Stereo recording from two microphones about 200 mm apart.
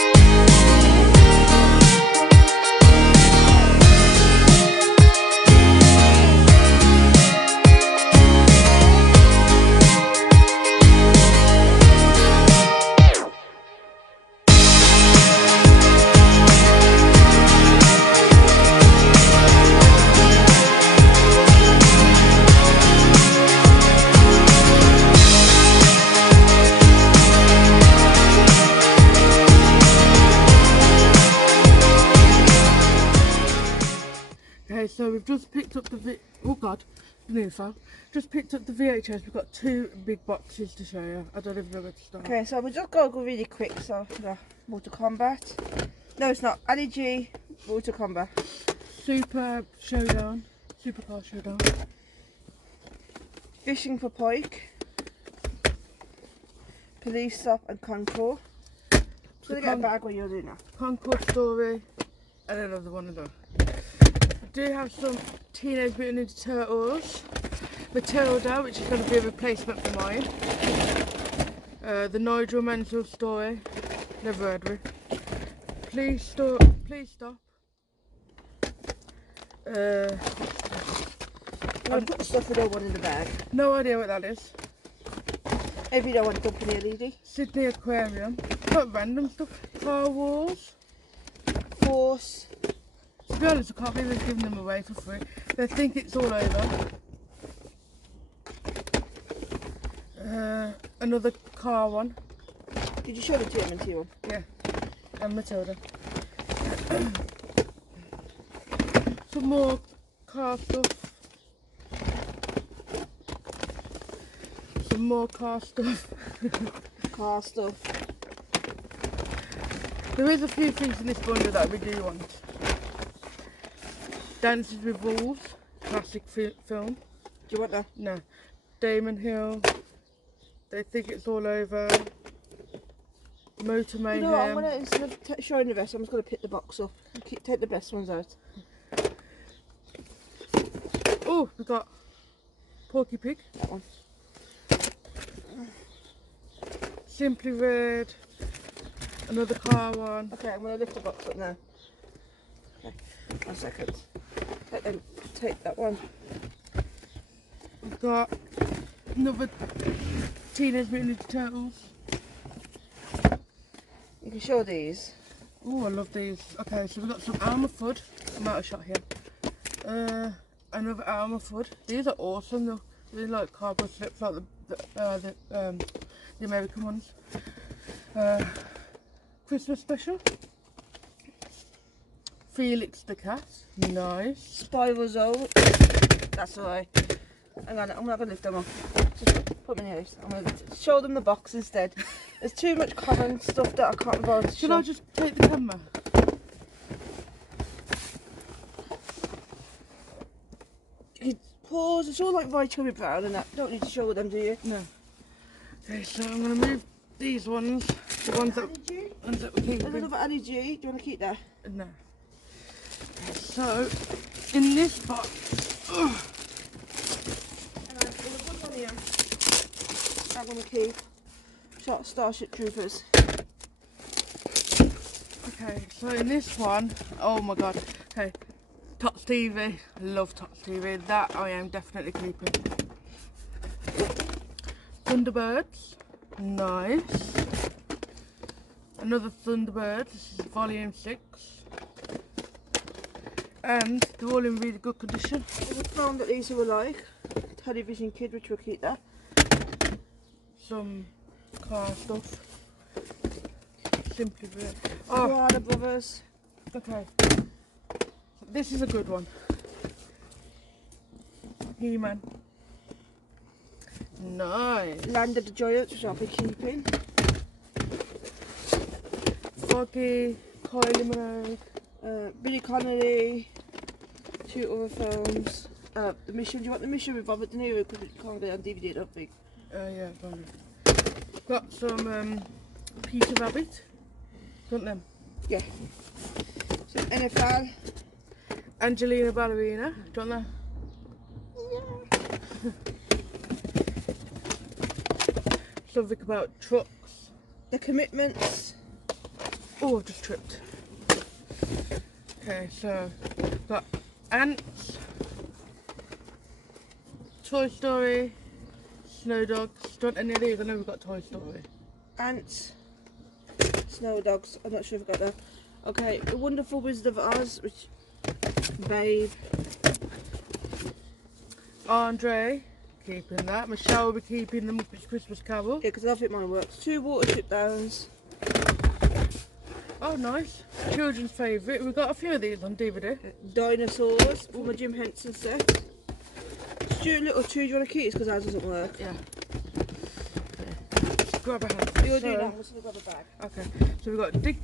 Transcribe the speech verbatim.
Okay, so we've just picked up the v oh god, nearly fell. Just picked up the V H S. We've got two big boxes to show you. I don't even know where to start. Okay, so we'll just go, go really quick. So yeah, Mortal Kombat. No, it's not. Ali G, Mortal Kombat. Super Showdown. Supercar Showdown. Fishing for Pike. Police Stop and Concord. I'm just gonna get a bag while you're doing that. Concord Story. And another one of them. Do have some Teenage Mutant Ninja Turtles, Matilda, which is going to be a replacement for mine, uh, the Nigel Mansell Story, never heard of it, Please Stop, Please Stop, uh, I'm going to put the stuff we don't want in the bag. No idea what that is. If you don't want to dump in the L E D. Sydney Aquarium, quite random stuff, Star Wars, Force. To be honest, I can't believe they've given them away for free. They think it's all over. Uh, another car one. Did you show the T M N T one? Yeah. And Matilda. Some more car stuff. Some more car stuff. Car stuff. There is a few things in this bundle that we do want. Dances with Wolves, classic fi film. Do you want that? No. Damon Hill, They Think It's All Over, Motor Mayhem. You know what, I'm gonna, instead of showing the rest, I'm just going to pick the box up and keep, take the best ones out. Oh, we've got Porky Pig. That one. Simply Red, another car one. Okay, I'm going to lift the box up now. Okay, one second. Let them take that one. We've got another Teenage Mutant Ninja Turtles. You can show these. Oh, I love these. Okay, so we've got some Elmer Fudd. I'm out of shot here. Uh, another Elmer Fudd. These are awesome though. They're like cardboard slips, like the the, uh, the, um, the American ones. Uh, Christmas special. Felix the cat. Nice. Spirals out. That's alright. Hang on, I'm not going to lift them up. Just put them in the house. I'm going to show them the box instead. There's too much common stuff that I can't bother to show. Should I just take the camera? Pause. It's all like Vitamin Brown and that. Don't need to show them, do you? No. Okay, so I'm going to move these ones. The ones that, ones that we keep. There's another Annie G. Do you want to keep that? No. Okay, so, in this box. Oh. And I've got a good one here. I'm going to keep. Shot Starship Troopers. Okay, so in this one. Oh my god. Okay. Tots T V, I love Tots T V, that I am definitely keeping. Thunderbirds, nice. Another Thunderbirds, this is volume six. And they're all in really good condition. I found that these were like Television Kid, which we'll keep that. Some car stuff. Simply Red. Oh, Warner Brothers. Okay. This is a good one. He-Man. Nice. Land of the Giants, which I'll be keeping. Foggy, Kylie Minogue, uh, Billy Connolly, two other films. Uh, the Mission. Do you want the Mission with Robert De Niro? Because it can't get on D V D, I don't think. Uh, yeah, probably. Got some um, Peter Rabbit. Got them? Yeah. Some N F L. Angelina Ballerina, do you want that? Yeah. Something about trucks. The Commitments. Oh, I've just tripped. Okay, so got Ants, Toy Story, Snow Dogs. Do you want any of these? I know we've got Toy Story. Ants, Snow Dogs. I'm not sure if I've got that. Okay, The Wonderful Wizard of Oz, which. Babe. Andre, keeping that. Michelle will be keeping the Muppets Christmas Carol. Yeah, because I think mine works. Two Watership Downs. Oh, nice. Children's favourite. We've got a few of these on D V D. Dinosaurs for my Jim Henson set. Stuart Little two, do you want to keep this because ours doesn't work? Yeah. Okay. Just grab a hand. You're so, doing that. I'm just going to grab a bag. Okay. So we've got Dick.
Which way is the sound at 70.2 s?
35° right (ahead or behind).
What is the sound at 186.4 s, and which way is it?
Speech, 5° left (ahead or behind).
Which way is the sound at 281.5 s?
15° right (ahead or behind).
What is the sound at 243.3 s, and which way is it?
Speech, 10° right (ahead or behind).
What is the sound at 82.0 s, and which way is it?
Speech, 5° left (ahead or behind).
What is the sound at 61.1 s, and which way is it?
Speech, 10° left (ahead or behind).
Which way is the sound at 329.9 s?
10° right (ahead or behind).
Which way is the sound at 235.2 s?
10° right (ahead or behind).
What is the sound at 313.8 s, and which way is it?
Speech, 30° left (ahead or behind).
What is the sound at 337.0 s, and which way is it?
Speech, 30° left (ahead or behind).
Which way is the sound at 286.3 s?
20° left (ahead or behind).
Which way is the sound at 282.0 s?
5° right (ahead or behind).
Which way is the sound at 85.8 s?
15° left (ahead or behind).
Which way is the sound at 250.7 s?
10° right (ahead or behind).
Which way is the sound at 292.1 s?
15° right (ahead or behind).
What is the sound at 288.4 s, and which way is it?
Speech, 15° right (ahead or behind).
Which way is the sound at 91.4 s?
Centre (ahead or behind).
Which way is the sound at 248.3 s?
20° left (ahead or behind).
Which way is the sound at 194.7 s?
25° right (ahead or behind).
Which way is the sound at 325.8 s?
30° left (ahead or behind).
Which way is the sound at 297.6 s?
30° left (ahead or behind).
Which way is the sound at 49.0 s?
15° right (ahead or behind).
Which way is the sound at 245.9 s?
20° left (ahead or behind).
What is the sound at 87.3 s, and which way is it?
Speech, 15° right (ahead or behind).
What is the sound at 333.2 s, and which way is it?
Speech, 30° left (ahead or behind).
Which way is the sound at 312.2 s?
30° left (ahead or behind).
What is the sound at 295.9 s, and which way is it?
Speech, 5° right (ahead or behind).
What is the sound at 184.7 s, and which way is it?
Speech, 10° left (ahead or behind).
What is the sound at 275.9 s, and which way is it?
Speech, 20° left (ahead or behind).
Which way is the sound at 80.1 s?
30° left (ahead or behind).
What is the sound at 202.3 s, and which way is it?
Speech, 15° left (ahead or behind).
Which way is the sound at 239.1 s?
10° right (ahead or behind).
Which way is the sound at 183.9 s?
10° right (ahead or behind).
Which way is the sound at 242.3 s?
10° right (ahead or behind).